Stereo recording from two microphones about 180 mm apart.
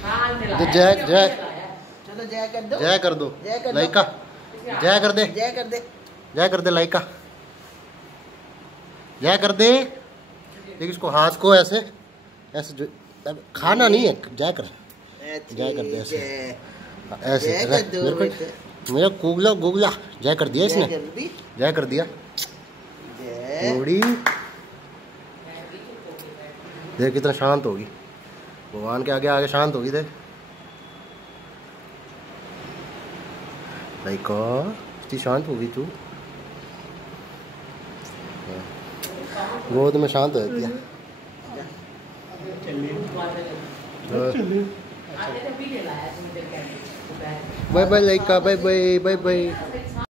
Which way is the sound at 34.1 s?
15° right (ahead or behind).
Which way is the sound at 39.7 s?
20° right (ahead or behind).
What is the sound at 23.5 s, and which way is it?
Speech, 15° right (ahead or behind).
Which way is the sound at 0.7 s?
5° right (ahead or behind).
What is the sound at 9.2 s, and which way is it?
Speech, 10° right (ahead or behind).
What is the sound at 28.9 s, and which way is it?
A man's voice, 10° right (ahead or behind).